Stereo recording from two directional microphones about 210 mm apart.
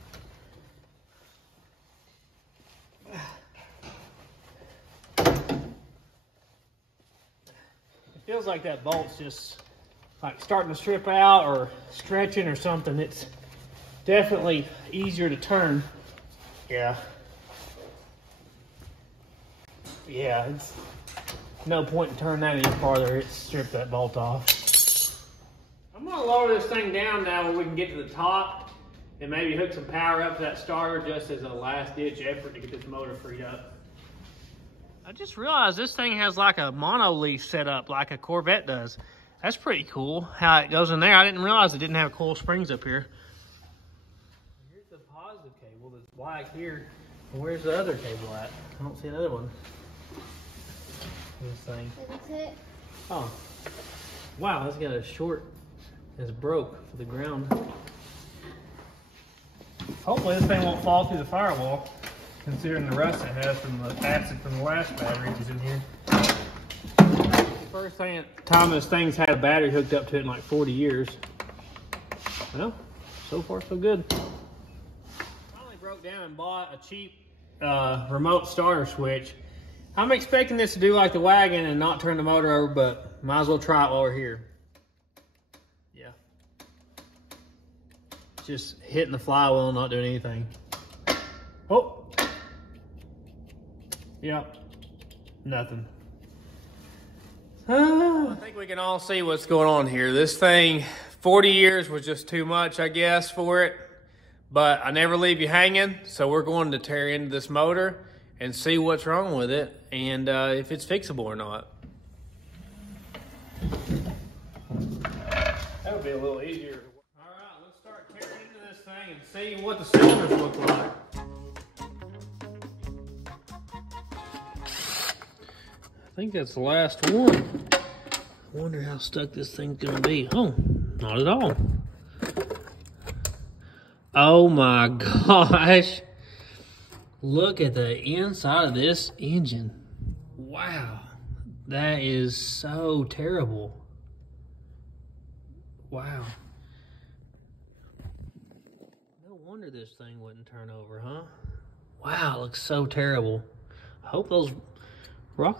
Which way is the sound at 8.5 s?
Centre (ahead or behind).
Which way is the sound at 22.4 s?
Centre (ahead or behind).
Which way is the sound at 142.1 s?
5° left (ahead or behind).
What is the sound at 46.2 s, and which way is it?
Speech, centre (ahead or behind).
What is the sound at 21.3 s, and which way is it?
Mechanisms, centre (ahead or behind).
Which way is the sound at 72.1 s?
Centre (ahead or behind).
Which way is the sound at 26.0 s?
Centre (ahead or behind).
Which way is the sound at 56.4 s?
5° right (ahead or behind).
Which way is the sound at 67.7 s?
20° left (ahead or behind).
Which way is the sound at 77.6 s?
Centre (ahead or behind).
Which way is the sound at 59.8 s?
Centre (ahead or behind).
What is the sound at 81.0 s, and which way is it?
Speech, centre (ahead or behind).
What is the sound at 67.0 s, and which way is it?
Drawer open or close, centre (ahead or behind).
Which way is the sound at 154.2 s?
5° left (ahead or behind).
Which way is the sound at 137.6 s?
25° left (ahead or behind).